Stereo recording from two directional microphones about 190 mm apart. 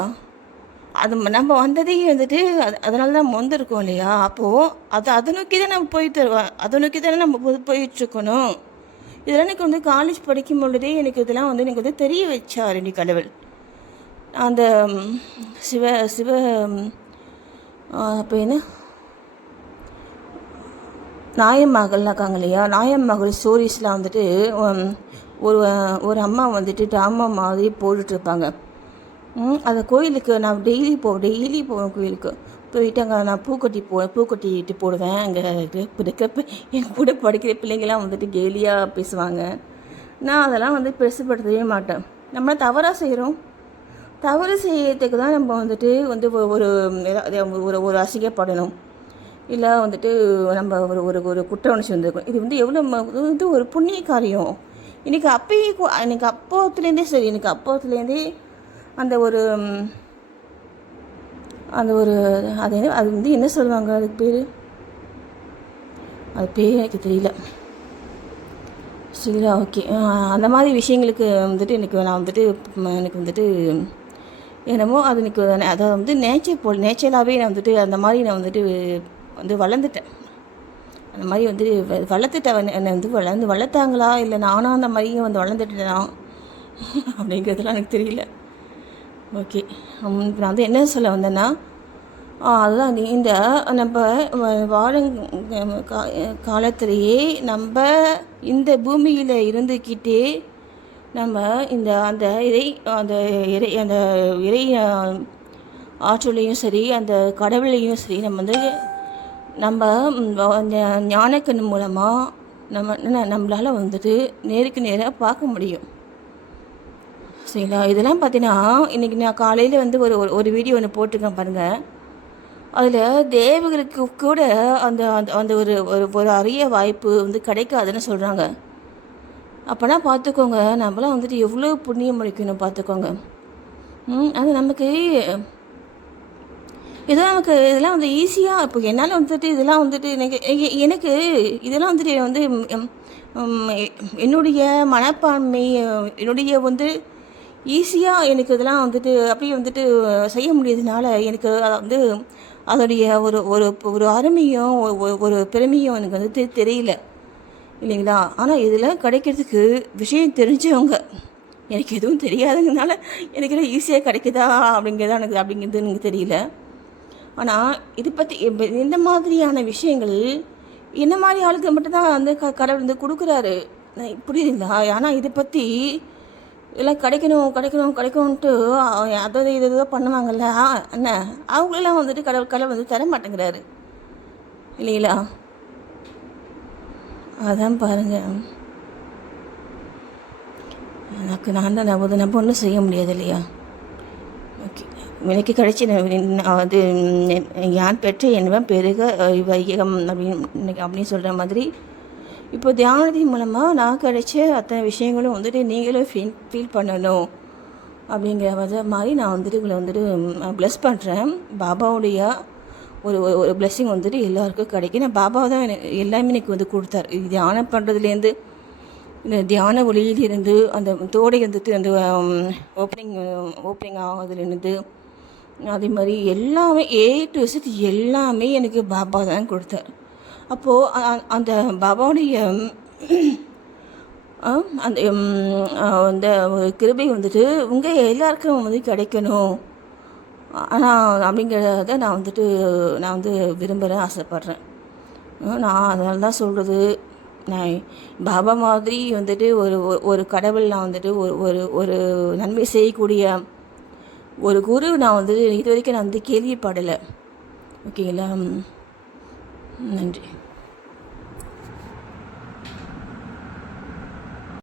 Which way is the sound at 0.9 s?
40° right (ahead or behind).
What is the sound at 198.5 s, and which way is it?
A woman's voice, 35° right (ahead or behind).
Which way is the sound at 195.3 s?
35° right (ahead or behind).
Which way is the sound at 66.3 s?
25° right (ahead or behind).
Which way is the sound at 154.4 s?
35° right (ahead or behind).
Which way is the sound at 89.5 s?
25° right (ahead or behind).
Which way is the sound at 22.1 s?
20° right (ahead or behind).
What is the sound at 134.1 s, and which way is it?
A woman's voice, 25° right (ahead or behind).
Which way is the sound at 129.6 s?
30° right (ahead or behind).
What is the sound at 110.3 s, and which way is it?
Speech, 30° right (ahead or behind).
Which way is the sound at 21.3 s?
20° right (ahead or behind).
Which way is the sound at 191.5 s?
30° right (ahead or behind).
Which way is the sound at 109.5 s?
25° right (ahead or behind).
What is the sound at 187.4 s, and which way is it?
A woman's voice, 30° right (ahead or behind).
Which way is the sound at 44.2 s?
20° right (ahead or behind).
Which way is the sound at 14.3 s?
35° right (ahead or behind).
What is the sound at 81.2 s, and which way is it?
A woman's voice, 30° right (ahead or behind).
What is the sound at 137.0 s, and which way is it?
A woman's voice, 35° right (ahead or behind).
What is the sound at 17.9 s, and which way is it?
Speech, 20° right (ahead or behind).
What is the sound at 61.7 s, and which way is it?
Speech, 20° right (ahead or behind).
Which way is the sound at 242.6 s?
30° right (ahead or behind).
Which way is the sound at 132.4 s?
30° right (ahead or behind).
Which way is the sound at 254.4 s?
30° right (ahead or behind).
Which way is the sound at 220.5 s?
35° right (ahead or behind).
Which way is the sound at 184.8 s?
30° right (ahead or behind).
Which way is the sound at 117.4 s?
35° right (ahead or behind).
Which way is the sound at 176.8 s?
30° right (ahead or behind).